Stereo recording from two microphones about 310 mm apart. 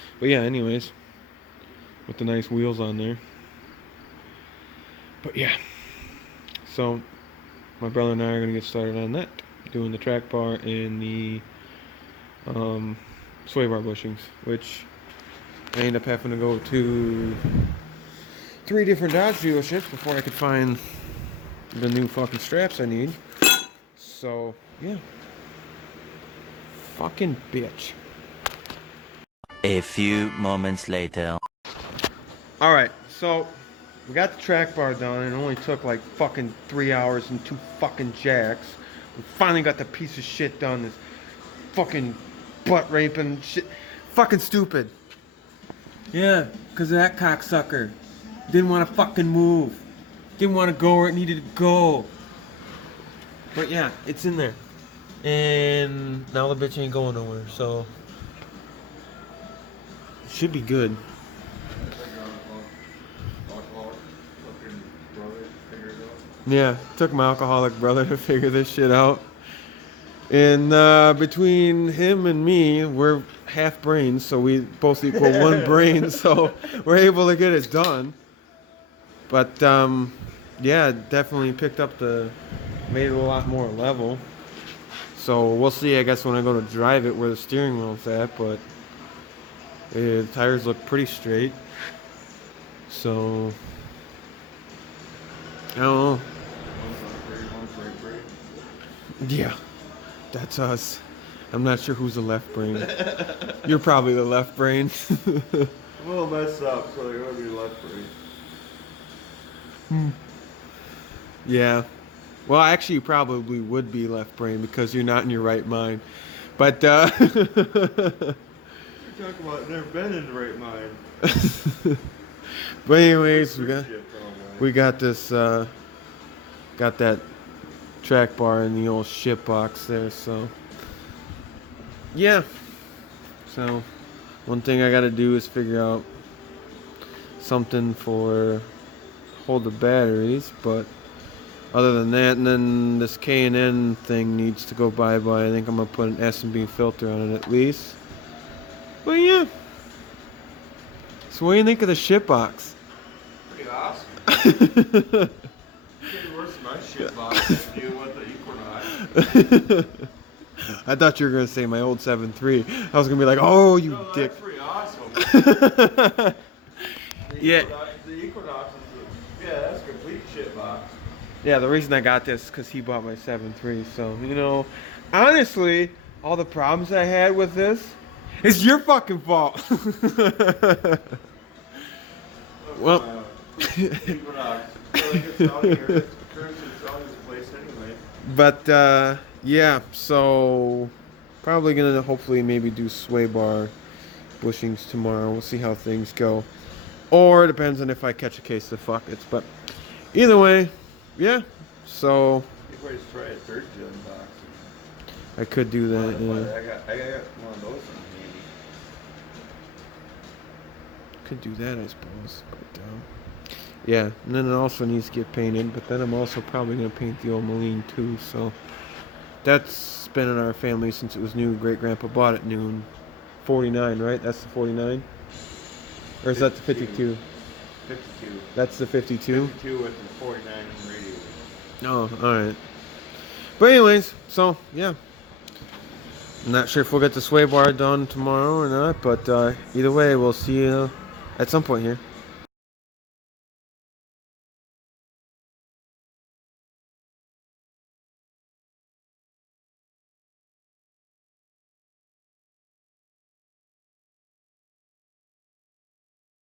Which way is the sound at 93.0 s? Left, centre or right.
Left.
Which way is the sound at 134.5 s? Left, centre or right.
Centre.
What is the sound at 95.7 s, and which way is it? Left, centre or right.
Speech, centre.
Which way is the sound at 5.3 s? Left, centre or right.
Centre.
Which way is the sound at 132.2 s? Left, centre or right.
Left.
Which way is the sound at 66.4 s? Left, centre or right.
Centre.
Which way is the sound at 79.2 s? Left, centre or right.
Left.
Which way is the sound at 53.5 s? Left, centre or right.
Left.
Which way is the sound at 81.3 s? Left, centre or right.
Left.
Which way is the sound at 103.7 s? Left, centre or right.
Centre.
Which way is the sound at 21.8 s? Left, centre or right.
Centre.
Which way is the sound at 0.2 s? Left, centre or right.
Centre.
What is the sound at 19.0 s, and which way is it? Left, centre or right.
Speech, left.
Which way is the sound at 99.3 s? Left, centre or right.
Left.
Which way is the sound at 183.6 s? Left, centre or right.
Centre.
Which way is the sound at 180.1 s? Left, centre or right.
Left.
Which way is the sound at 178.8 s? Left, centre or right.
Centre.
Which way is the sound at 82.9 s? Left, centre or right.
Left.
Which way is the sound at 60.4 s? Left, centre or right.
Left.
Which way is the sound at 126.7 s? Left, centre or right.
Centre.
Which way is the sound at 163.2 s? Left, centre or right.
Centre.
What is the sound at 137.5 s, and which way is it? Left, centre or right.
Speech, centre.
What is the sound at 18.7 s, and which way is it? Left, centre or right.
Speech, centre.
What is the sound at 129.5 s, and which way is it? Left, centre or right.
Speech, left.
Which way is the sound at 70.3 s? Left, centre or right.
Left.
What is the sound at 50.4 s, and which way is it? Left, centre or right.
Speech, left.